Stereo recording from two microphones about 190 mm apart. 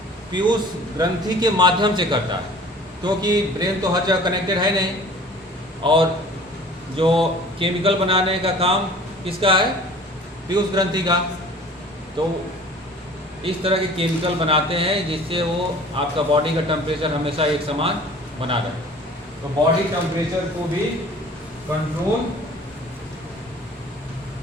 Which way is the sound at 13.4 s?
30° right (ahead or behind).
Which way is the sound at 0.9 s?
25° right (ahead or behind).